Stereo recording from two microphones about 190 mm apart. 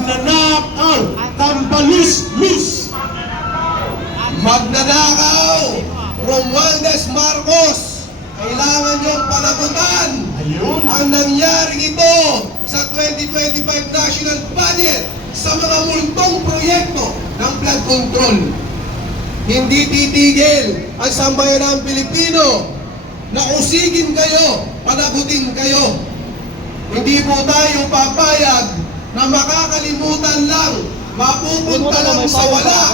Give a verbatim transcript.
Magnanakaw, Tambalus-lus, magnanakaw, Romualdez Marcos, kailangan niyong panagutan ang nangyari ito sa twenty twenty-five national budget sa mga multong proyekto ng flood control. Hindi titigil ang sambayanang Pilipino na usigin kayo, panagutin kayo. Hindi po tayo papayag na makakalimutan lang, mapupunta lang sa wala.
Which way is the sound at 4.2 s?
35° right (ahead or behind).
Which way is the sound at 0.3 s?
35° right (ahead or behind).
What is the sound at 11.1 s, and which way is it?
Speech, 35° right (ahead or behind).